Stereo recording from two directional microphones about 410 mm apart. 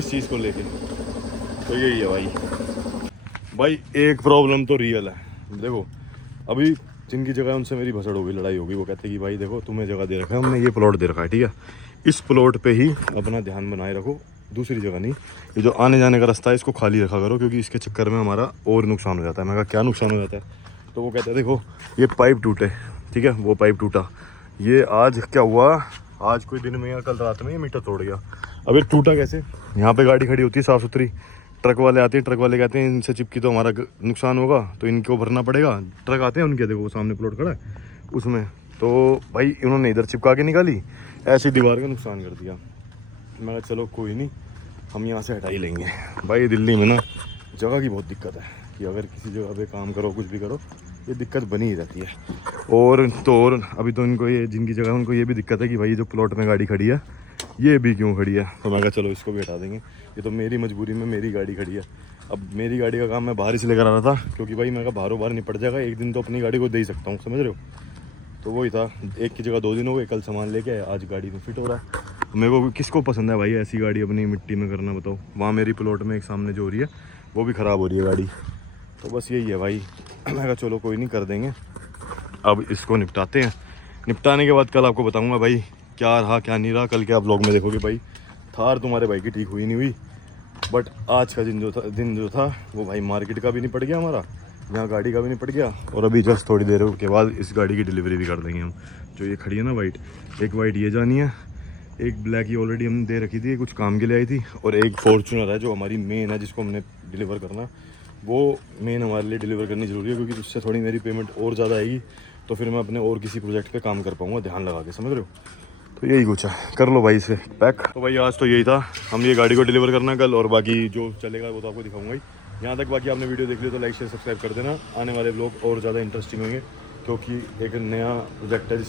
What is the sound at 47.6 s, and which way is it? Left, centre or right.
Speech, centre.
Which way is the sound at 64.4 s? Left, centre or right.
Centre.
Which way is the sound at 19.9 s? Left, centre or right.
Right.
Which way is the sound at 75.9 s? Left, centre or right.
Left.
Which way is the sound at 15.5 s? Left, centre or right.
Centre.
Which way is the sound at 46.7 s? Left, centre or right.
Right.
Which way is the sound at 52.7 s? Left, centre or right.
Centre.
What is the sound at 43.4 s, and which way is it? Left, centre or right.
Speech, centre.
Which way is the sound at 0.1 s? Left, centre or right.
Centre.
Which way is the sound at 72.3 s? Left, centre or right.
Centre.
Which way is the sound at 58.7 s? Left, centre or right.
Centre.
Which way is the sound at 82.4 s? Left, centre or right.
Centre.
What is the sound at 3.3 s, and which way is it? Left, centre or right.
Speech, centre.